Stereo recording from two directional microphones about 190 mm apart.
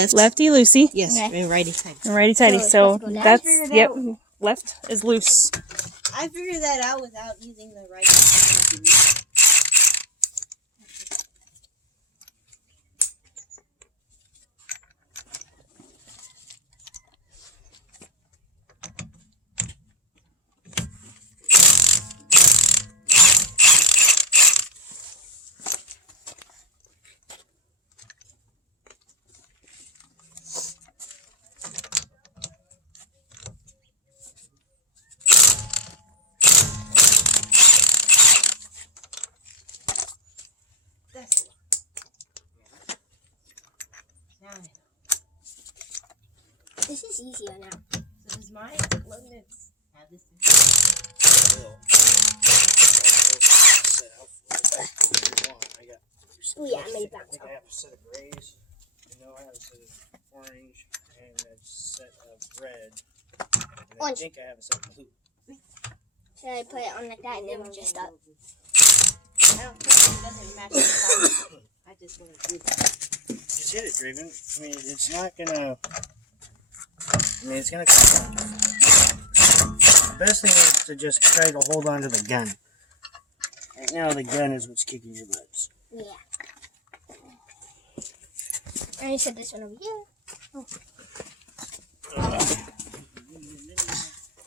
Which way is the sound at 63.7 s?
Centre (ahead or behind).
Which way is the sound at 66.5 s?
Centre (ahead or behind).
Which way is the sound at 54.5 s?
10° left (ahead or behind).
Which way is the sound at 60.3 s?
Centre (ahead or behind).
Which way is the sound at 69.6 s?
5° left (ahead or behind).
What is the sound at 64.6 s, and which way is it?
Speech, 15° right (ahead or behind).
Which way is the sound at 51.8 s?
5° left (ahead or behind).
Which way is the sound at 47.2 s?
5° left (ahead or behind).